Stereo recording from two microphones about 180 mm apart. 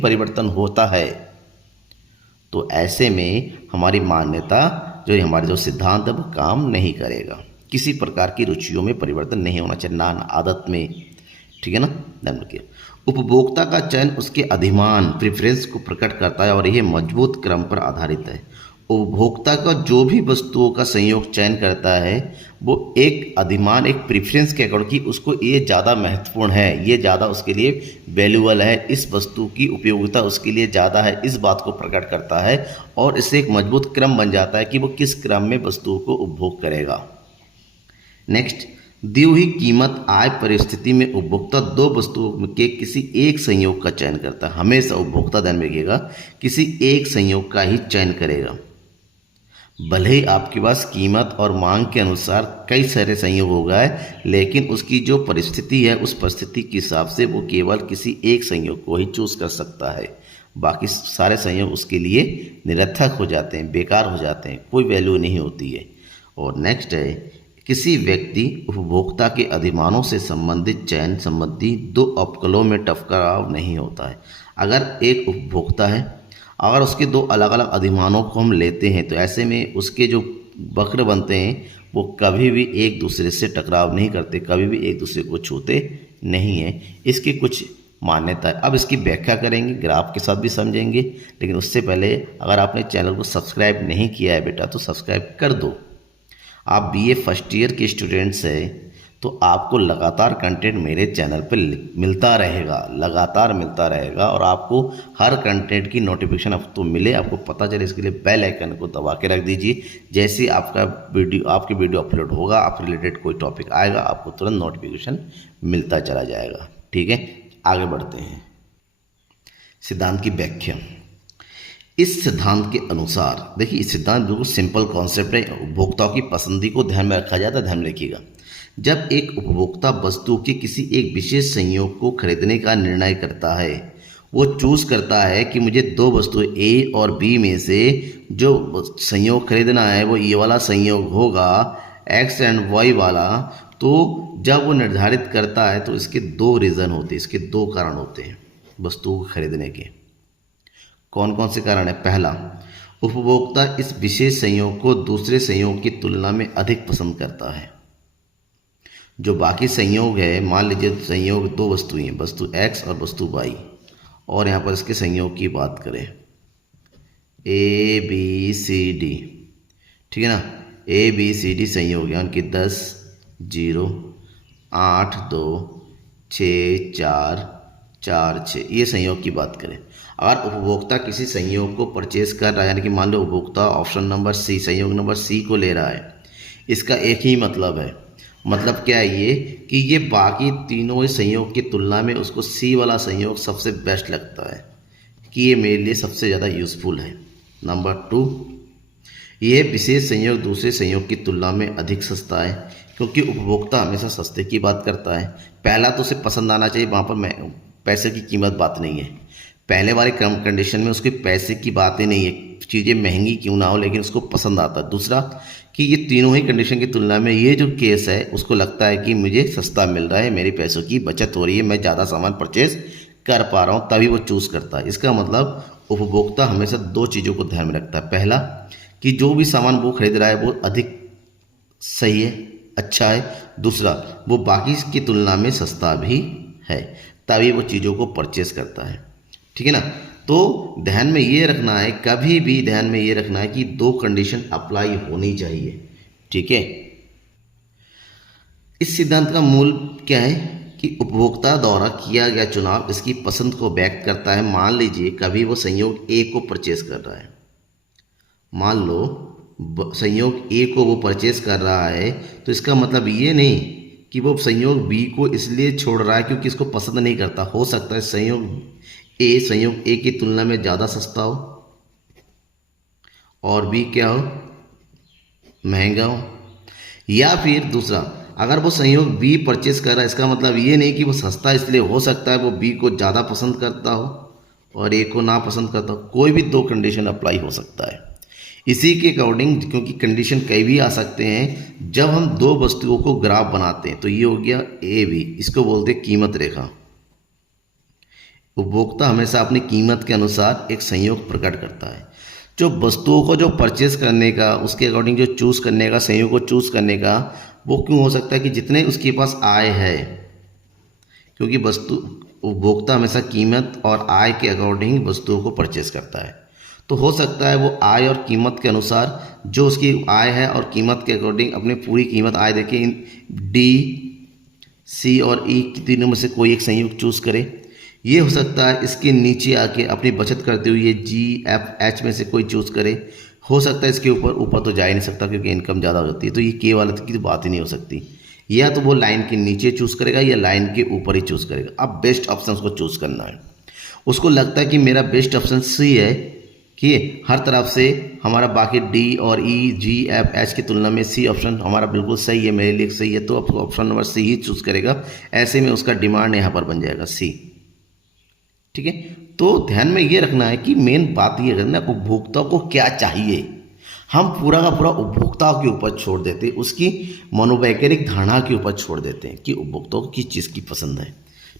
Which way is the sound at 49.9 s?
55° right (ahead or behind).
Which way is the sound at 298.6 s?
60° right (ahead or behind).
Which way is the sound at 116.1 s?
45° right (ahead or behind).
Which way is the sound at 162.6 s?
55° right (ahead or behind).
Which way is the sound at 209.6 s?
50° right (ahead or behind).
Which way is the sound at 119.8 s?
50° right (ahead or behind).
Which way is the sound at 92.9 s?
55° right (ahead or behind).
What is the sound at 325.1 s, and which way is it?
Speech, 60° right (ahead or behind).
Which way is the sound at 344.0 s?
60° right (ahead or behind).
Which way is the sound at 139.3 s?
60° right (ahead or behind).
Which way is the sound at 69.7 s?
55° right (ahead or behind).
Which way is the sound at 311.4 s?
65° right (ahead or behind).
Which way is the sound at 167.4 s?
60° right (ahead or behind).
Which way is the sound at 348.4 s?
50° right (ahead or behind).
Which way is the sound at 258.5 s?
60° right (ahead or behind).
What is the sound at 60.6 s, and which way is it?
Speech, 50° right (ahead or behind).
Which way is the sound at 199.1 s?
60° right (ahead or behind).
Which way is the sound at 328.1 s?
60° right (ahead or behind).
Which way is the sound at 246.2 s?
40° right (ahead or behind).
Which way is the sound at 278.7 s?
65° right (ahead or behind).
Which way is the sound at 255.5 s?
60° right (ahead or behind).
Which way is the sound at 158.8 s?
50° right (ahead or behind).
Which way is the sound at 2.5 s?
45° right (ahead or behind).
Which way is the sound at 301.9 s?
55° right (ahead or behind).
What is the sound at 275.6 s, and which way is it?
A man's voice, 55° right (ahead or behind).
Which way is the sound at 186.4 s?
60° right (ahead or behind).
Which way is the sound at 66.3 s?
55° right (ahead or behind).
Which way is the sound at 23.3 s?
50° right (ahead or behind).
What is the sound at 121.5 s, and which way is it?
Speech, 55° right (ahead or behind).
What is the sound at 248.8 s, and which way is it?
A man's voice, 60° right (ahead or behind).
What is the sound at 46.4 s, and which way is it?
Speech, 55° right (ahead or behind).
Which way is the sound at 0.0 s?
35° right (ahead or behind).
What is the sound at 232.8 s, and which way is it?
A man's voice, 50° right (ahead or behind).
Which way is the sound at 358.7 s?
50° right (ahead or behind).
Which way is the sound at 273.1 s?
60° right (ahead or behind).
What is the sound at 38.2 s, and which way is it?
A man's voice, 55° right (ahead or behind).